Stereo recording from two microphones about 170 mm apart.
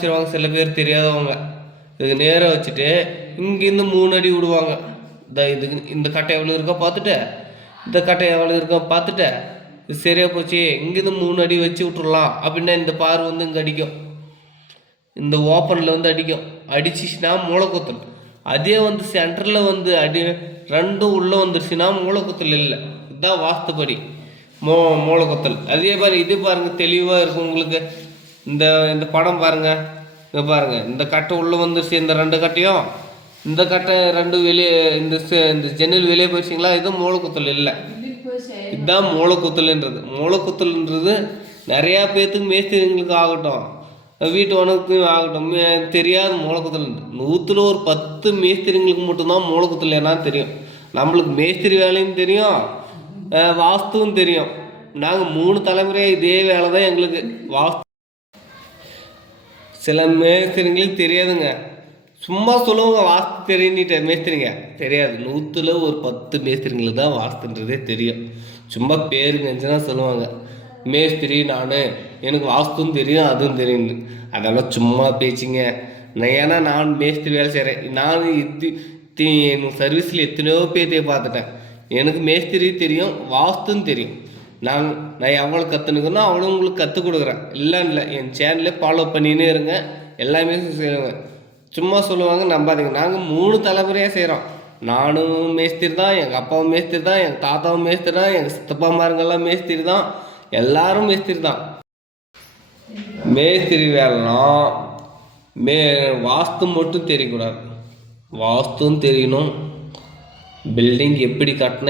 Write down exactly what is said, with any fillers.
சில பேர் தெரியாதவங்க இதுக்கு நேராக வச்சுட்டு இங்கேருந்து மூணு அடி விடுவாங்க. இந்த இதுக்கு இந்த கட்டை எவ்வளோ இருக்கா பார்த்துட்டு இந்த கட்டை எவ்வளோ இருக்கா பார்த்துட்டு இது சரியாக போச்சு இங்கேருந்து மூணு அடி வச்சு விட்டுடலாம் அப்படின்னா இந்த பார் வந்து இங்கே அடிக்கும், இந்த ஓப்பனில் வந்து அடிக்கும். அடிச்சிச்சுன்னா மூளைக்குத்தல். அதே வந்து சென்டரில் வந்து அடி ரெண்டும் உள்ளே வந்துருச்சுன்னா மூளைக்குத்தல் இல்லை. இதுதான் வாஸ்துப்படி மோ மூளைக்குத்தல். அதே மாதிரி இது பாருங்கள் தெளிவாக இருக்கும் உங்களுக்கு. இந்த இந்த படம் பாருங்கள், இங்கே பாருங்கள் இந்த கட்டை உள்ளே வந்துருச்சு, இந்த ரெண்டு கட்டையும் இந்த கட்டை ரெண்டு வெளியே இந்த இந்த ஜன்னல் வெளியே போயிடுச்சிங்களா, இது மூளைக்குத்தல் இல்லை. இதுதான் மூளைக்குத்தல்ன்றது. மூளைக்குத்தல்ன்றது நிறையா பேர்த்துக்கு மேஸ்திரிங்களுக்கு ஆகட்டும் வீட்டு உனக்கும் ஆகட்டும் தெரியாத மூளைக்குத்தல். நூற்றில் ஒரு பத்து மேஸ்திரிங்களுக்கு மட்டும்தான் மூளைக்குத்தல் என்ன தெரியும். நம்மளுக்கு மேஸ்திரி வேலையும் தெரியும் வாஸ்துவும் தெரியும். நாங்கள் மூணு தலைமுறையாக இதே வேலை தான் எங்களுக்கு. வாஸ்து சில மேஸ்திரிங்களுக்கு தெரியாதுங்க, சும்மா சொல்லுவாங்க வாஸ்து தெரிஞ்சிட்ட மேஸ்திரிங்க தெரியாது. நூற்றில் ஒரு பத்து மேஸ்திரிங்களுக்கு தான் வாஸ்துன்றதே தெரியும். சும்மா பேருங்க இருந்துச்சுன்னா சொல்லுவாங்க மேஸ்திரி நான் எனக்கு வாஸ்துவும் தெரியும் அதுவும் தெரியும். அதெல்லாம் சும்மா பேச்சுங்க. நான் ஏன்னா நான் மேஸ்திரி வேலை செய்கிறேன். நான் இது என் சர்வீஸில் எத்தனையோ பேர்த்தையே பார்த்துட்டேன். எனக்கு மேஸ்திரி தெரியும் வாஸ்துன்னு தெரியும். நான் நான் எவ்வளோ கற்றுனுக்கணும் அவ்வளோ உங்களுக்கு கற்றுக் கொடுக்குறேன். இல்லைன்னு இல்லை, என் சேனலே ஃபாலோ பண்ணினே இருங்க, எல்லாமே செய்வாங்க. சும்மா சொல்லுவாங்க நம்பாதீங்க. நாங்கள் மூணு தலைமுறையாக செய்கிறோம். நானும் மேஸ்திரி தான், எங்கள் அப்பாவும் மேஸ்திரி தான், எங்கள் தாத்தாவும் மேஸ்திரி தான், எங்கள் சித்தப்பாமாருங்கெல்லாம் மேஸ்திரி தான், எல்லாரும் மேஸ்திரி தான். மேஸ்திரி வேலைலாம் மே வாஸ்து மட்டும் தெரியக்கூடாது, வாஸ்துவும் தெரியணும். பில்டிங் எப்படி கட்டின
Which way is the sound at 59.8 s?
40° right (ahead or behind).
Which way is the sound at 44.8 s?
40° right (ahead or behind).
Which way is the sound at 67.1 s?
40° right (ahead or behind).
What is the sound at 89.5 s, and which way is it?
Mantra, 40° right (ahead or behind).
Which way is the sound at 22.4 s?
45° right (ahead or behind).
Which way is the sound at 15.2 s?
50° right (ahead or behind).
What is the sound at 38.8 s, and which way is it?
A man's voice, 40° right (ahead or behind).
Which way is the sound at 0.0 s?
40° right (ahead or behind).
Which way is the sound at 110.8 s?
35° right (ahead or behind).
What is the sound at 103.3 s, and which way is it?
Mantra, 35° right (ahead or behind).